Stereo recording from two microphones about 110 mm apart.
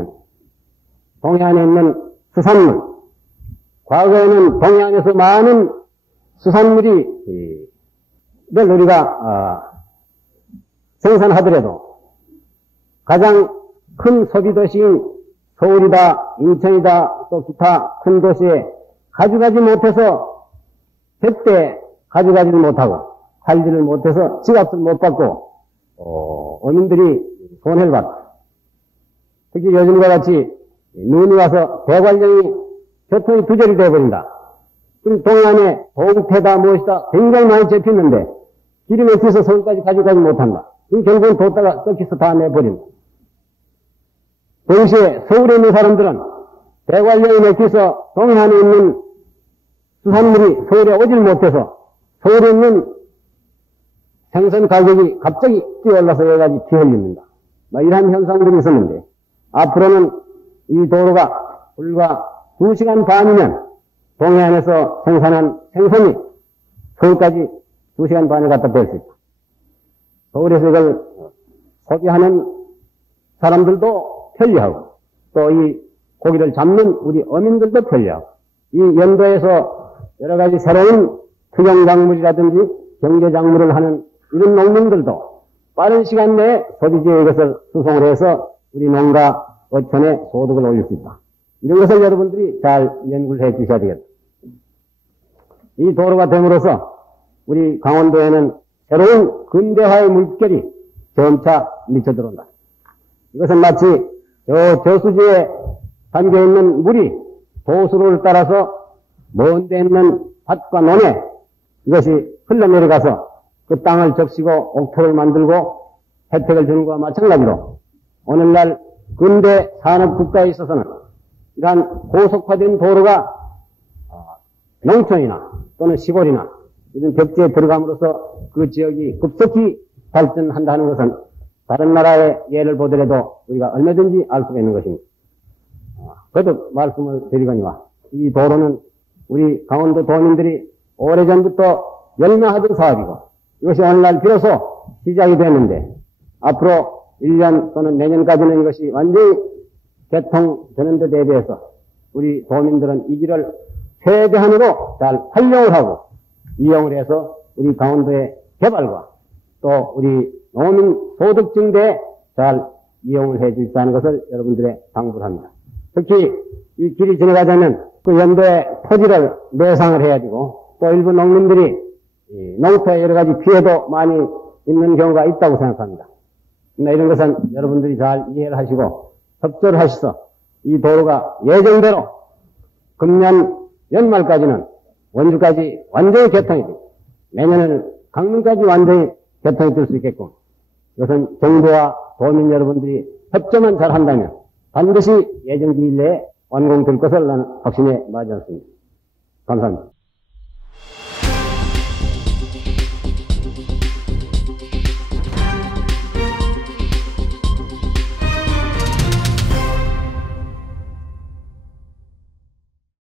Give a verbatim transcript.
동해안에 있는 수산물, 과거에는 동해안에서 많은 수산물이 늘 우리가 생산하더라도 가장 큰 소비도시인 서울이다, 인천이다, 또 기타 큰 도시에 가져가지 못해서 제때 가져가지를 못하고 살지를 못해서 지갑을 못 받고 어, 어민들이 손해를 받다. 특히 요즘과 같이 눈이 와서 대관령이 교통이 두절이 되어버린다. 그럼 동해안에 동태다 무엇이다 굉장히 많이 잡히는데 길이 막혀서 서울까지 가져가지 못한다. 그럼 결국은 뒀다가 썩혀서 다 내버린다. 동시에 서울에 있는 사람들은 대관령이 막혀서 동해안에 있는 수산물이 서울에 오질 못해서 서울에 있는 생선 가격이 갑자기 뛰어올라서 여기까지 뒤흘립니다. 이러한 현상들이 있었는데 앞으로는 이 도로가 불과 두 시간 반이면 동해안에서 생산한 생선이 서울까지 두 시간 반을 갖다 댈 수 있다. 서울에서 이걸 소비하는 사람들도 편리하고 또 이 고기를 잡는 우리 어민들도 편리하고 이 연도에서 여러 가지 새로운 투경작물이라든지 경제작물을 하는 이런 농민들도 빠른 시간 내에 소비지에 이것을 수송을 해서 우리 농가 어촌의 소득을 올릴 수 있다. 이런 것을 여러분들이 잘 연구를 해 주셔야 되겠다. 이 도로가 됨으로써 우리 강원도에는 새로운 근대화의 물결이 점차 미쳐 들어온다. 이것은 마치 저 저수지에 담겨있는 물이 도수로를 따라서 먼 데 있는 밭과 논에 이것이 흘러내려가서 그 땅을 적시고 옥토를 만들고 혜택을 주는 것과 마찬가지로 오늘날 근대 산업 국가에 있어서는 이러한 고속화된 도로가 농촌이나 또는 시골이나 이런 벽지에 들어감으로써 그 지역이 급속히 발전한다는 것은 다른 나라의 예를 보더라도 우리가 얼마든지 알 수가 있는 것입니다. 거듭 말씀을 드리거니와 이 도로는 우리 강원도 도민들이 오래전부터 열망하던 사업이고 이것이 오늘날 비로소 시작이 됐는데 앞으로 일 년 또는 내년까지는 이것이 완전히 개통되는 데 대비해서 우리 도민들은 이 길을 최대한으로 잘 활용을 하고 이용을 해서 우리 강원도의 개발과 또 우리 농민 소득 증대에 잘 이용을 해 주시다는 것을 여러분들의 당부를 합니다. 특히 이 길이 지나가자면 그 연도에 토지를 매상을 해야 되고 또 일부 농민들이 농토에 여러 가지 피해도 많이 있는 경우가 있다고 생각합니다. 이런 것은 여러분들이 잘 이해를 하시고 협조를 하셔서 이 도로가 예정대로 금년 연말까지는 원주까지 완전히 개통이 되고 내년에는 강릉까지 완전히 개통이 될 수 있게끔 이것은 정부와 도민 여러분들이 협조만 잘 한다면 반드시 예정기일 내에 완공될 것을 나는 확신에 마지 않습니다. 감사합니다.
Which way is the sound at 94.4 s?
30° right (ahead or behind).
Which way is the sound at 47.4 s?
30° right (ahead or behind).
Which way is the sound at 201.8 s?
Centre (ahead or behind).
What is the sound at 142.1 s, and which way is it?
A man's voice, 30° right (ahead or behind).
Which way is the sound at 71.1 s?
35° right (ahead or behind).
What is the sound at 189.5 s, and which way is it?
A man's voice, 35° right (ahead or behind).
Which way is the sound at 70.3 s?
30° right (ahead or behind).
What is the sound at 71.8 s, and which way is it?
A man's voice, 30° right (ahead or behind).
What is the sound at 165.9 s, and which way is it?
A man's voice, 30° right (ahead or behind).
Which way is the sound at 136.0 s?
30° right (ahead or behind).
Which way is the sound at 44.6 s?
30° right (ahead or behind).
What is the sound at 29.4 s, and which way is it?
A man's voice, 30° right (ahead or behind).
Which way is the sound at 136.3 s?
30° right (ahead or behind).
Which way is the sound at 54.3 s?
30° right (ahead or behind).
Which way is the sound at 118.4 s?
30° right (ahead or behind).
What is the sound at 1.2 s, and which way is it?
A man's voice, 35° right (ahead or behind).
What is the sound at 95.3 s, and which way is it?
A man's voice, 30° right (ahead or behind).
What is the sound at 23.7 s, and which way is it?
Speech, 30° right (ahead or behind).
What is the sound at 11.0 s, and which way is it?
A man's voice, 30° right (ahead or behind).